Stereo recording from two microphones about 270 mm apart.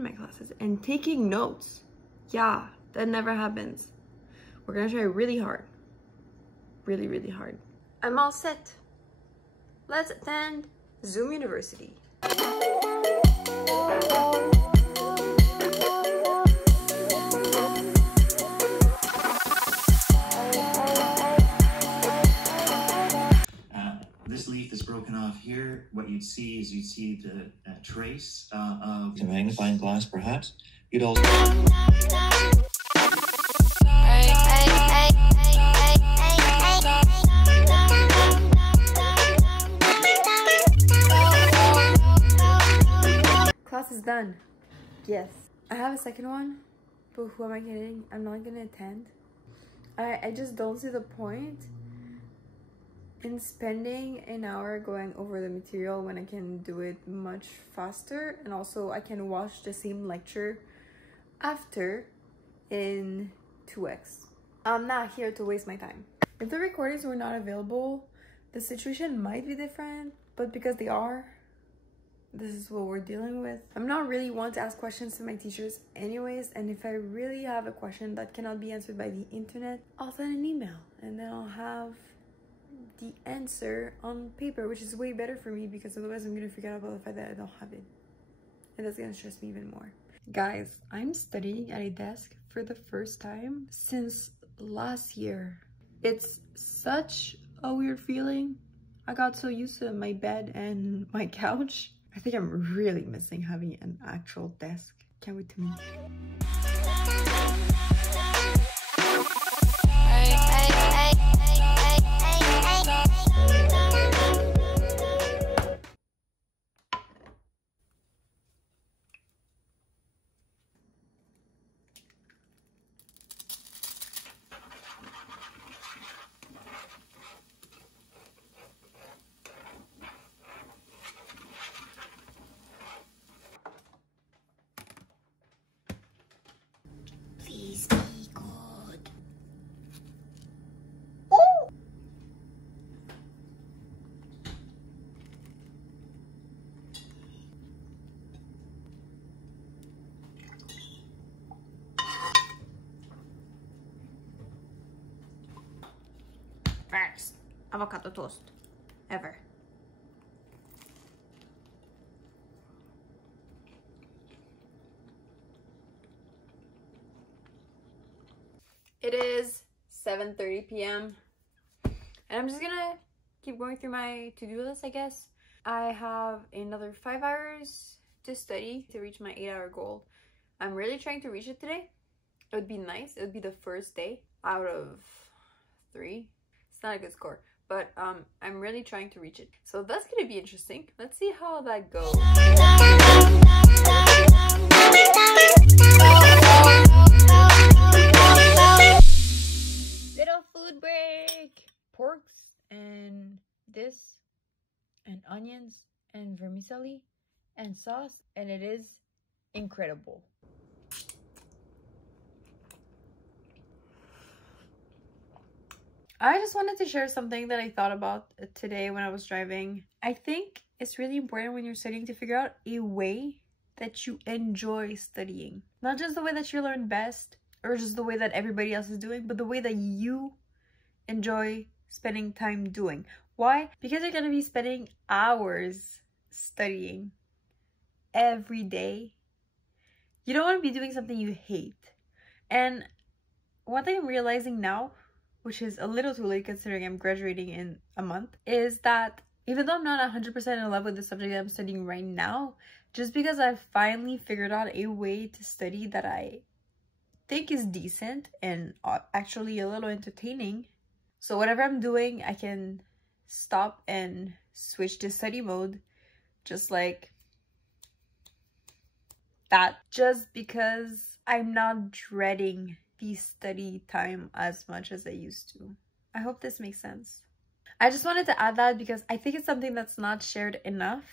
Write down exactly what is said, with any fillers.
my classes and taking notes. Yeah, that never happens. We're gonna try really hard. Really, really hard. I'm all set. Let's attend Zoom University. This leaf is broken off here. What you'd see is you'd see the uh, trace uh, of the magnifying glass, perhaps. You'd also. Class is done. Yes. I have a second one, but who am I kidding? I'm not gonna attend. I I just don't see the point in spending an hour going over the material when I can do it much faster, and also I can watch the same lecture after in two X. I'm not here to waste my time. If the recordings were not available, the situation might be different, but because they are, this is what we're dealing with. I'm not really one to ask questions to my teachers anyways, and if I really have a question that cannot be answered by the internet, I'll send an email and then I'll have the answer on paper, which is way better for me because otherwise I'm gonna forget about the fact that I don't have it, and that's gonna stress me even more. Guys, I'm studying at a desk for the first time since last year. It's such a weird feeling. I got so used to my bed and my couch. I think I'm really missing having an actual desk. Can't wait to meet. First avocado toast ever. It is seven thirty p m and I'm just gonna keep going through my to-do list, I guess. I have another five hours to study to reach my eight hour goal. I'm really trying to reach it today. It would be nice. It would be the first day out of three. It's not a good score, but um, I'm really trying to reach it. So that's gonna be interesting. Let's see how that goes. Little food break. Porks and this and onions and vermicelli and sauce, and it is incredible. I just wanted to share something that I thought about today when I was driving. I think it's really important when you're studying to figure out a way that you enjoy studying. Not just the way that you learn best or just the way that everybody else is doing, but the way that you enjoy spending time doing. Why? Because you're going to be spending hours studying every day. You don't want to be doing something you hate. And one thing I'm realizing now, which is a little too late considering I'm graduating in a month, is that even though I'm not one hundred percent in love with the subject that I'm studying right now, just because I've finally figured out a way to study that I think is decent and actually a little entertaining, so whatever I'm doing, I can stop and switch to study mode just like that, just because I'm not dreading the study time as much as I used to. I hope this makes sense. I just wanted to add that because I think it's something that's not shared enough,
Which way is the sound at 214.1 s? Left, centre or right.
Centre.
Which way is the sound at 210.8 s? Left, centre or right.
Centre.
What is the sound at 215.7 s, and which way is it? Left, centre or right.
Speech, centre.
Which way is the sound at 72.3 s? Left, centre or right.
Centre.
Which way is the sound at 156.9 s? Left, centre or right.
Centre.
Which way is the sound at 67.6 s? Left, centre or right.
Centre.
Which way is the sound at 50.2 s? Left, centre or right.
Centre.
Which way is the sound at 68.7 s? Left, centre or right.
Centre.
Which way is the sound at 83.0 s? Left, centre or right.
Centre.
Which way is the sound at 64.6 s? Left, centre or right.
Centre.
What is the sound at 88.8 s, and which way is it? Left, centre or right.
Speech, centre.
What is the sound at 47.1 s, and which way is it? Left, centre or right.
Speech, centre.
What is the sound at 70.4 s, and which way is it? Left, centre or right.
Speech, centre.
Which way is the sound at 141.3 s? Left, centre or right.
Centre.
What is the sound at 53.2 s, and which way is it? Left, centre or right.
A woman's voice, centre.